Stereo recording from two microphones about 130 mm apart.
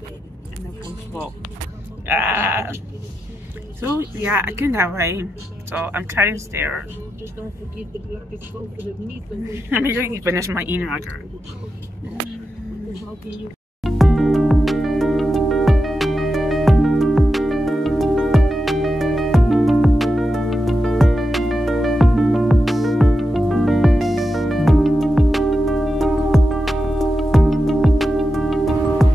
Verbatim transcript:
En dan vond ik wel. Uh, so yeah, I couldn't have rain. So I'm trying to stare. I'm doing it finish my inmaker.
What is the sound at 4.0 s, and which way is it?
Speech, 15° right (ahead or behind).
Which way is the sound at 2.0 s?
15° right (ahead or behind).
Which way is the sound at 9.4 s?
20° right (ahead or behind).